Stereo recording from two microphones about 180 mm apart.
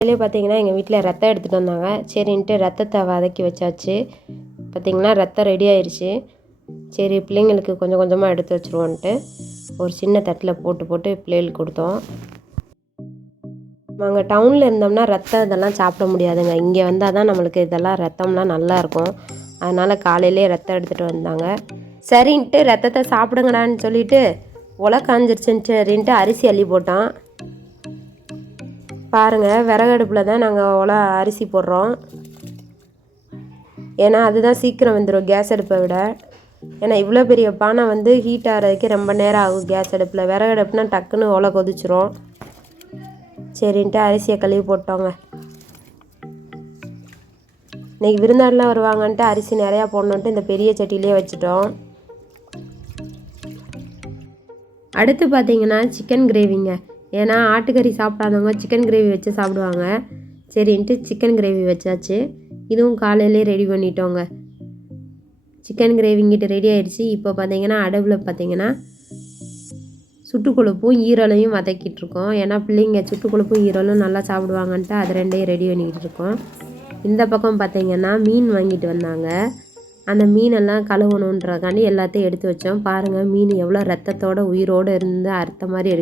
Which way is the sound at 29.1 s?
10° right (ahead or behind).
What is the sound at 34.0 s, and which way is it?
Speech, 15° right (ahead or behind).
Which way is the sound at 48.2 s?
15° right (ahead or behind).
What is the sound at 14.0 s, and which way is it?
Speech, 10° right (ahead or behind).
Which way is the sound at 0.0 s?
10° right (ahead or behind).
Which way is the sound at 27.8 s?
Centre (ahead or behind).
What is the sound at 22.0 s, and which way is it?
Speech, 15° right (ahead or behind).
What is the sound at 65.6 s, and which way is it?
A woman's voice, 5° right (ahead or behind).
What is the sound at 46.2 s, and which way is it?
Music, centre (ahead or behind).